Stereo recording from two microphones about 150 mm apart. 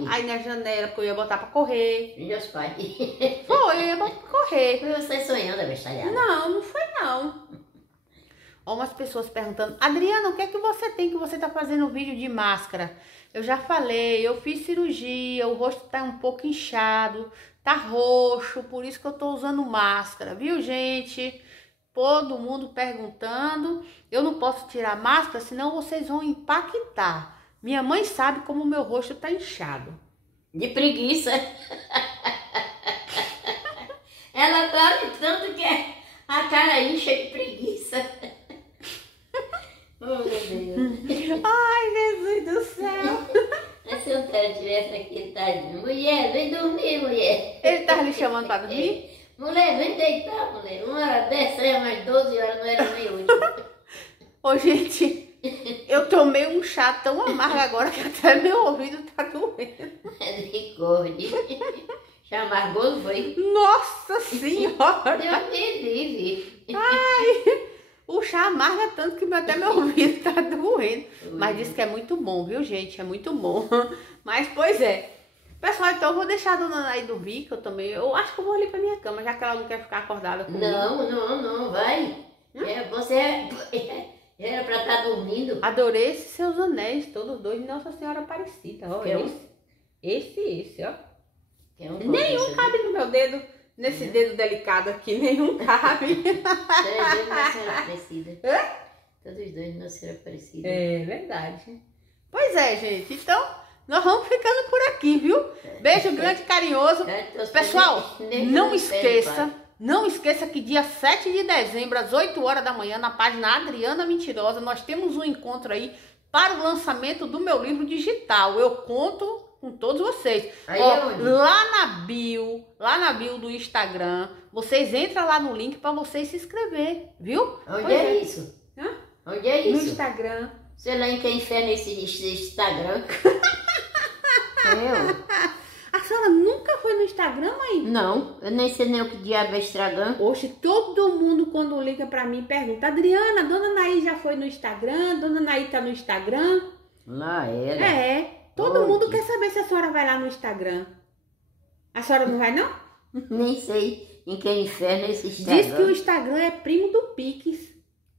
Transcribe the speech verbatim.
Aí na janela, porque eu ia botar pra correr. E meus pais? Foi, eu ia botar pra correr. Foi você sonhando, bestalhada? Não, não foi não. Ó, umas pessoas perguntando, Adriana, o que é que você tem que você tá fazendo vídeo de máscara? Eu já falei, eu fiz cirurgia, o rosto tá um pouco inchado, tá roxo, por isso que eu tô usando máscara, viu, gente? Todo mundo perguntando. Eu não posso tirar máscara, senão vocês vão impactar. Minha mãe sabe como o meu rosto tá inchado. De preguiça. Ela sabe tanto que a cara incha de preguiça. Oh, meu Deus. Ai, Jesus do céu. Se o Theo tivesse aqui, tadinho. Mulher, vem dormir, mulher. Ele tava lhe chamando pra dormir? Mulher, vem deitar, mulher. Uma hora dessa, é mais doze horas, não era nem hoje. Ô, gente, eu tomei um chá tão amargo agora que até meu ouvido tá doendo. Misericórdia. Já amargou, não foi? Nossa Senhora. Deus me livre. Ai, o chá amarga tanto que até meu ouvido tá doendo. Mas diz que é muito bom, viu, gente? É muito bom. Mas, pois é. Pessoal, então eu vou deixar a dona aí dormir, que eu também... Eu acho que eu vou ali pra minha cama, já que ela não quer ficar acordada comigo. Não, não, não, vai. Hum? É, você é, era pra estar dormindo. Adorei esses seus anéis, todos dois de Nossa Senhora Aparecida. Ó, esse, esse, esse, ó. Um nenhum cabe no meu dedo, nesse uhum. dedo delicado aqui, nenhum cabe. Todos dois de Nossa Senhora Aparecida. Hã? Todos dois de Nossa Senhora Aparecida. É verdade. Pois é, gente, então... Nós vamos ficando por aqui, viu? Beijo grande, carinhoso. Pessoal, não esqueça, não esqueça que dia sete de dezembro, às oito horas da manhã, na página Adriana Mentirosa, nós temos um encontro aí para o lançamento do meu livro digital. Eu conto com todos vocês. Ó, lá na bio, lá na bio do Instagram, vocês entram lá no link para vocês se inscrever, viu? Onde é, é isso? Hã? Onde é isso? No Instagram. Sei lá em que inferno é esse Instagram. Eu. A senhora nunca foi no Instagram, mãe? Não, eu nem sei nem o que diabo é Instagram. Oxe, todo mundo quando liga pra mim pergunta, Adriana, dona Naí já foi no Instagram? Dona Naí tá no Instagram? Lá ela. É, todo Oi. mundo quer saber se a senhora vai lá no Instagram. A senhora não vai, não? Nem sei em que inferno é esse Instagram. Diz que o Instagram é primo do Pix.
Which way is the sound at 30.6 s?
25° left (ahead or behind).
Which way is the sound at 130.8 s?
25° left (ahead or behind).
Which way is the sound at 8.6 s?
10° right (ahead or behind).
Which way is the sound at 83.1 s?
20° left (ahead or behind).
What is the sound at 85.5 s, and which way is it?
A woman's voice, 15° right (ahead or behind).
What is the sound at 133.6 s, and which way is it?
Laughter, 50° right (ahead or behind).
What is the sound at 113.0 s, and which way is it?
A woman's voice, 5° right (ahead or behind).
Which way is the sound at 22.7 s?
5° right (ahead or behind).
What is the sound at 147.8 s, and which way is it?
Speech, 55° right (ahead or behind).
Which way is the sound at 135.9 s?
60° right (ahead or behind).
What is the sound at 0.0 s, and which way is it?
A woman's voice, 5° right (ahead or behind).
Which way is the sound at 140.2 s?
55° right (ahead or behind).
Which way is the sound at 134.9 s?
60° right (ahead or behind).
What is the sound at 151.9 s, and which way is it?
A woman's voice, 50° right (ahead or behind).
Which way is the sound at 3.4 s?
5° right (ahead or behind).